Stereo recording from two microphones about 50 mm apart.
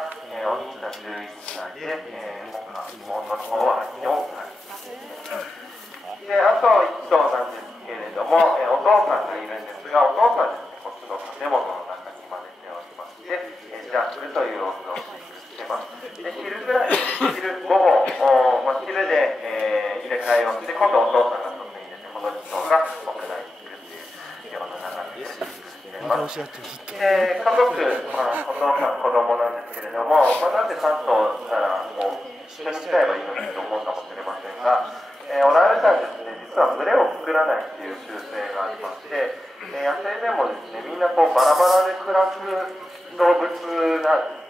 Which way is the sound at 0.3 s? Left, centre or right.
Centre.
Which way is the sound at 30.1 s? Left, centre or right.
Centre.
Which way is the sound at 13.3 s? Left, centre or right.
Centre.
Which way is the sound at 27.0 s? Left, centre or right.
Centre.